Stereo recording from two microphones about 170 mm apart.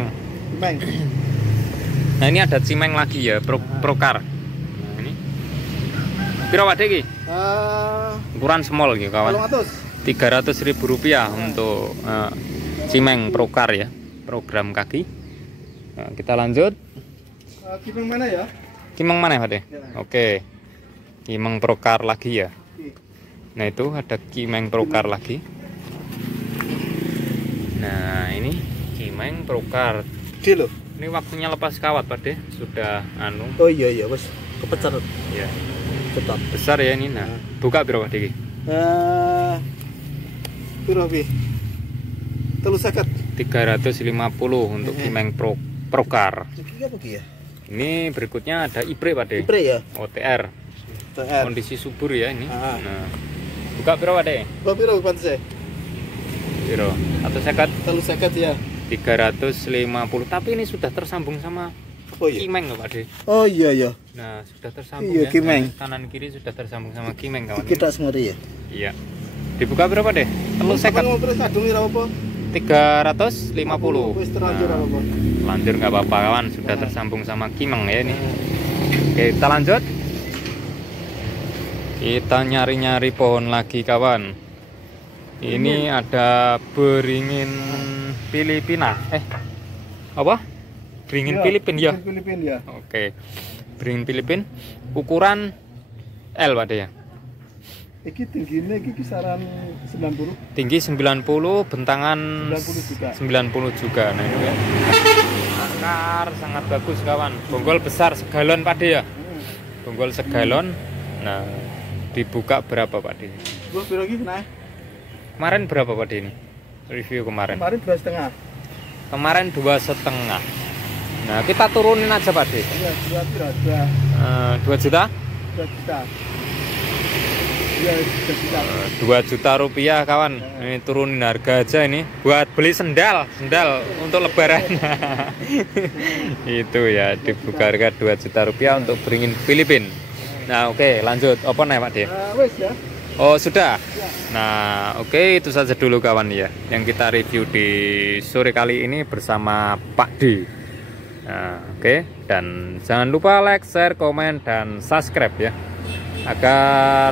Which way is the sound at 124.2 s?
Centre (ahead or behind).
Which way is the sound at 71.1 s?
40° left (ahead or behind).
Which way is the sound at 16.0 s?
20° right (ahead or behind).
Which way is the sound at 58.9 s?
5° left (ahead or behind).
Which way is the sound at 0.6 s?
10° right (ahead or behind).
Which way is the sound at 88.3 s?
15° left (ahead or behind).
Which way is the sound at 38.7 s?
30° left (ahead or behind).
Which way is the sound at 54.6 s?
45° left (ahead or behind).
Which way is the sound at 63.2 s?
35° left (ahead or behind).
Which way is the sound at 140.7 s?
20° left (ahead or behind).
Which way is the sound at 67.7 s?
35° left (ahead or behind).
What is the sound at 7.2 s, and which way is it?
Male singing, 25° right (ahead or behind).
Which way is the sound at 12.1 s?
25° left (ahead or behind).